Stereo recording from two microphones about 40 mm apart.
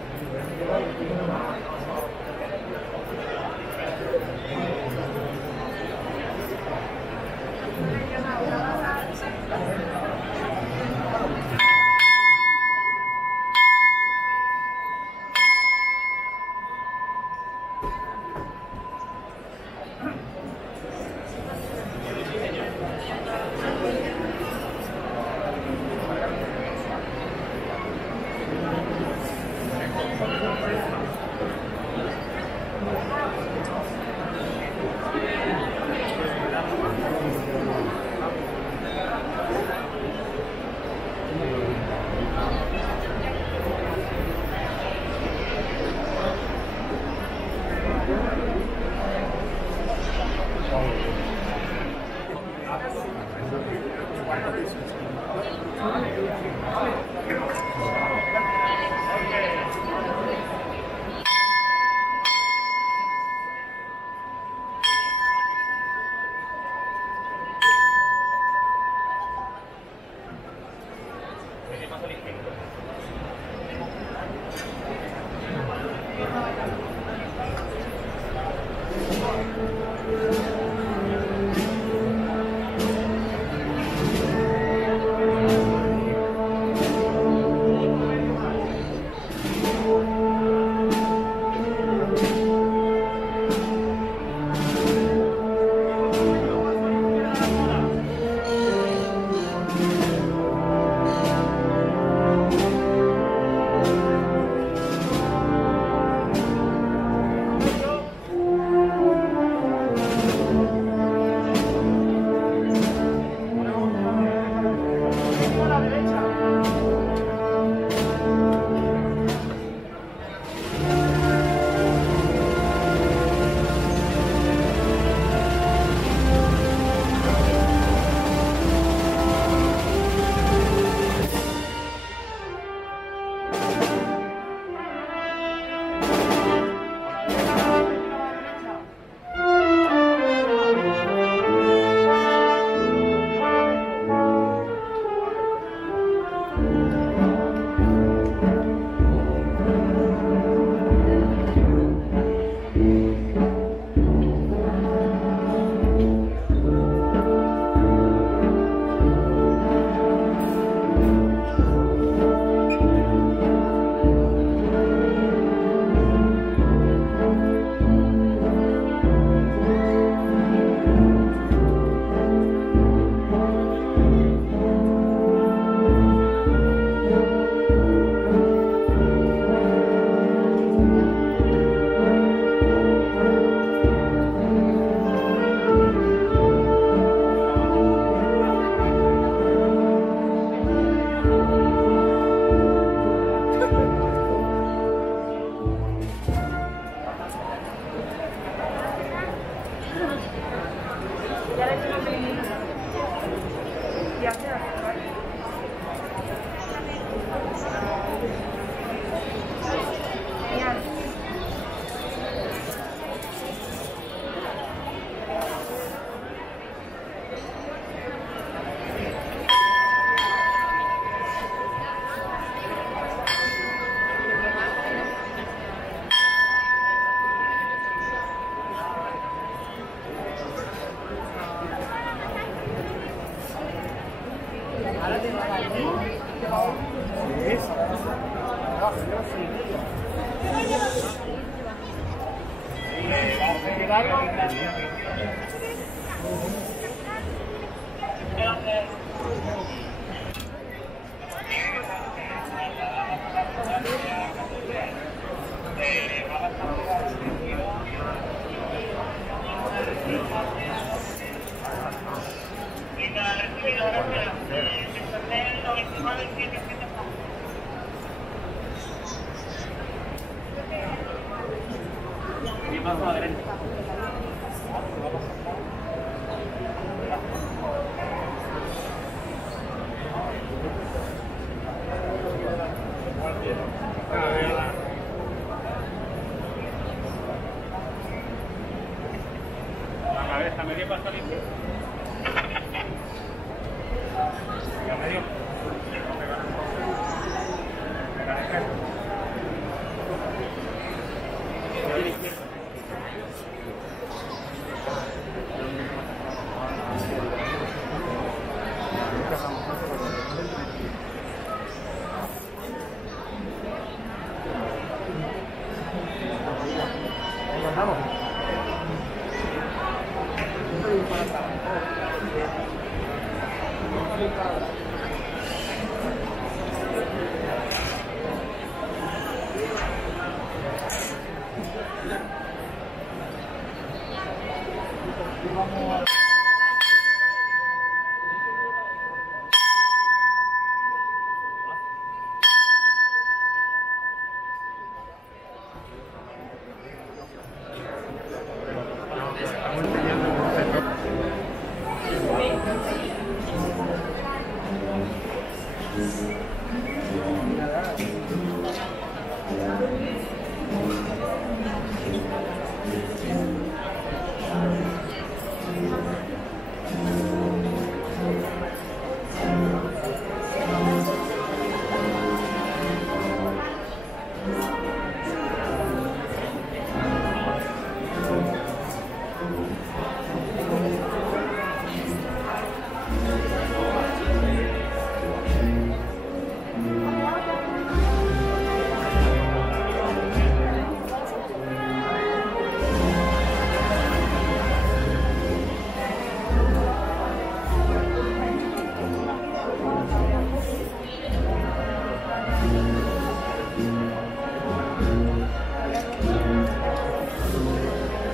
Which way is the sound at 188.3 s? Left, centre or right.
Left.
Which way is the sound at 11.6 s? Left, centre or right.
Centre.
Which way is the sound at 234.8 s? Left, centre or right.
Left.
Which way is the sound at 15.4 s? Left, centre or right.
Centre.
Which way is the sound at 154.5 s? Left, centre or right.
Centre.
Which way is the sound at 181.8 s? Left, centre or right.
Left.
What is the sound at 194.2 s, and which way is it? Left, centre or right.
Music, left.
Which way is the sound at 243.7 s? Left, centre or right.
Left.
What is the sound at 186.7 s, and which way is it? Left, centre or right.
Music, left.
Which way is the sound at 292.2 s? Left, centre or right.
Centre.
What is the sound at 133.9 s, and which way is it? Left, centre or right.
Music, centre.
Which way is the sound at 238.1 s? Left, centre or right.
Left.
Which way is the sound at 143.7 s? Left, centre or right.
Centre.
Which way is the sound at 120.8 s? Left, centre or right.
Centre.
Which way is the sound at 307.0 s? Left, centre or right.
Centre.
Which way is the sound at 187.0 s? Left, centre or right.
Left.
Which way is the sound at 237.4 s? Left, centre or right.
Left.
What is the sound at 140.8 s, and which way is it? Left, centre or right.
Brass instrument, centre.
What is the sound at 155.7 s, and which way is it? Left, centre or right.
Music, centre.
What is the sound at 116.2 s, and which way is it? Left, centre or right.
Music, centre.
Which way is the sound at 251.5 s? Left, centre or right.
Left.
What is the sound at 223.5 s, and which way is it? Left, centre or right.
Tubular bells, centre.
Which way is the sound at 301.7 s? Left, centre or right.
Centre.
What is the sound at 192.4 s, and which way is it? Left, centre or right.
Music, left.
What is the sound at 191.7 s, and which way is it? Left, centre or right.
Music, left.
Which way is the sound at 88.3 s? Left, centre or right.
Centre.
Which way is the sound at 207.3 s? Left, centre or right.
Centre.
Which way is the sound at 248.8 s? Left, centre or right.
Centre.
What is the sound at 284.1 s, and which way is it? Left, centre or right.
Speech, left.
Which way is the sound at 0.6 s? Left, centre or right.
Centre.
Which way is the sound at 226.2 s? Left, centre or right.
Centre.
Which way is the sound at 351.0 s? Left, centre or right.
Centre.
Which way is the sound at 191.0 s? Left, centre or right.
Left.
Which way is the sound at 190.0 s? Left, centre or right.
Centre.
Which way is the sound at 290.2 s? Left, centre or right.
Right.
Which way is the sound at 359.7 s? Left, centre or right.
Centre.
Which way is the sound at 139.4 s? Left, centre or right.
Centre.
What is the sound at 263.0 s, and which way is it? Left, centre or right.
Vehicle, centre.